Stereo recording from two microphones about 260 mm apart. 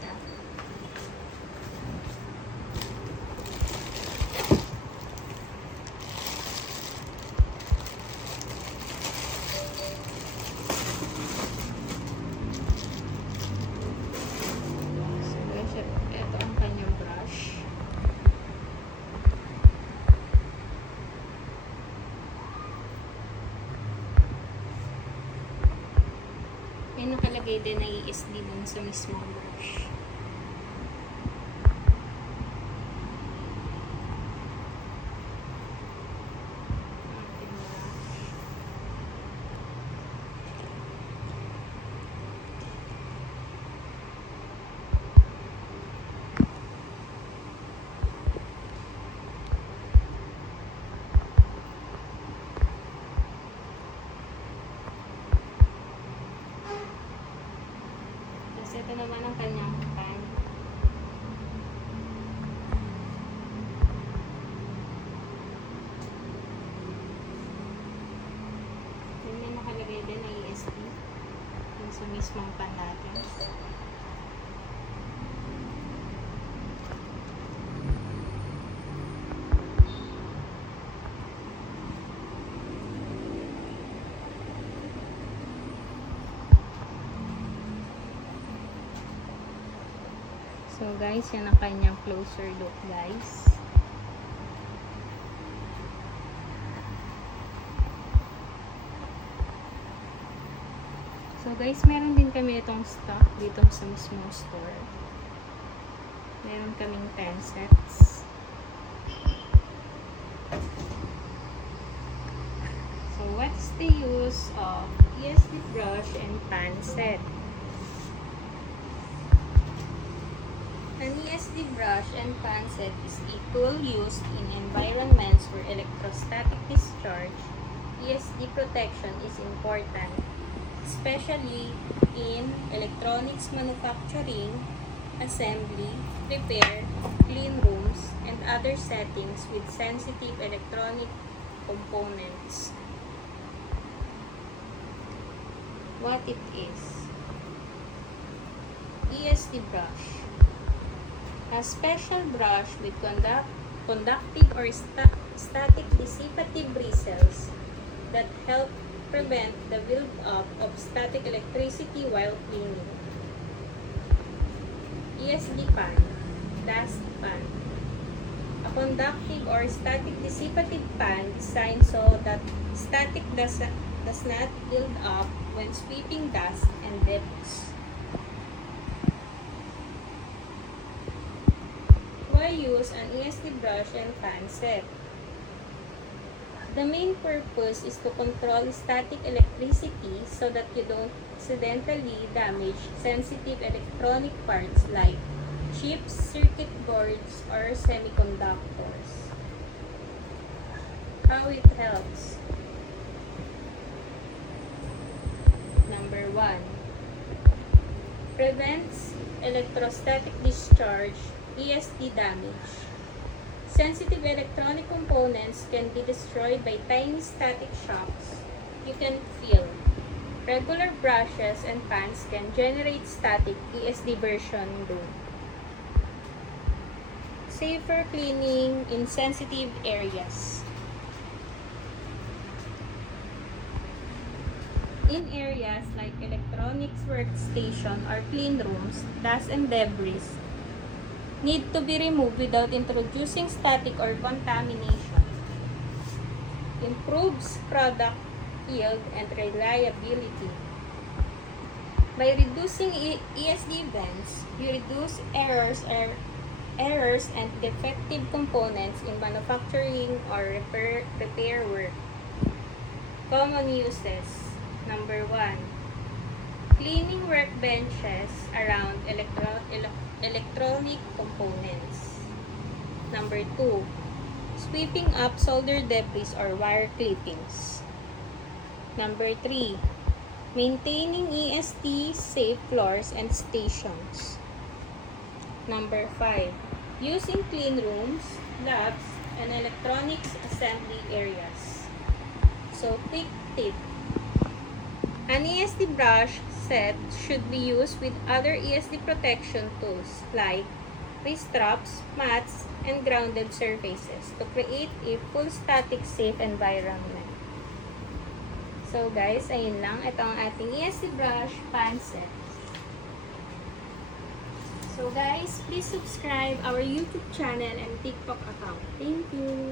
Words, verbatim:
May nakalagay din na E S D dun sa mismo brush. Ito naman ang kanyang pan. Then may nakalagay din na E S D yung sa mismong pan natin. So guys, yan ang kanyang closer look guys. So guys, meron din kami itong stock dito sa mismong store. Meron kaming ten sets. So what's the use of E S D brush and pan set? An E S D brush and pan set is a tool used in environments where electrostatic discharge, E S D protection is important, especially in electronics manufacturing, assembly, repair, clean rooms, and other settings with sensitive electronic components. What it is? E S D brush. A special brush with conduct, conductive or sta static dissipative bristles that help prevent the build-up of static electricity while cleaning. E S D pan, dust pan. A conductive or static dissipative pan designed so that static does, does not build up when sweeping dust and debris. Why use an E S D brush and fan set? The main purpose is to control static electricity so that you don't accidentally damage sensitive electronic parts like chips, circuit boards, or semiconductors. How it helps. Number one. Prevents electrostatic discharge, E S D damage. Sensitive electronic components can be destroyed by tiny static shocks you can feel. Regular brushes and fans can generate static E S D version too. Safer cleaning in sensitive areas. In areas like electronics workstation or clean rooms, dust and debris need to be removed without introducing static or contamination. Improves product yield and reliability. By reducing E S D events, you reduce errors or errors and defective components in manufacturing or repair, repair work. Common uses. Number one. Cleaning workbenches around electro electro electronic components. Number two, sweeping up solder debris or wire clippings. Number three, maintaining E S D safe floors and stations. Number five, using clean rooms, labs, and electronics assembly areas. So, quick tip. An E S D brush set should be used with other E S D protection tools like wrist straps, mats, and grounded surfaces to create a full static safe environment. So guys, ayun lang. Ito ang ating E S D brush fan set. So guys, please subscribe our YouTube channel and TikTok account. Thank you!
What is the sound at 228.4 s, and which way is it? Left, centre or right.
Speech, left.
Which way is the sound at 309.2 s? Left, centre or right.
Left.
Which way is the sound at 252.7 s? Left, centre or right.
Left.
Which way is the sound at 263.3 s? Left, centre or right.
Left.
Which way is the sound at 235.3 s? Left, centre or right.
Centre.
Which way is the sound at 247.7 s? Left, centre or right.
Left.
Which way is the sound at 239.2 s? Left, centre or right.
Right.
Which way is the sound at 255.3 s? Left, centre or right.
Left.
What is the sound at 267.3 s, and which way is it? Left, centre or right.
Speech, left.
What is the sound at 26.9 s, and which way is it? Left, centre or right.
Speech, left.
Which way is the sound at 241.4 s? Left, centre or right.
Right.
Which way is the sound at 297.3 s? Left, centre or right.
Left.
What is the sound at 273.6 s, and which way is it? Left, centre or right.
Speech, left.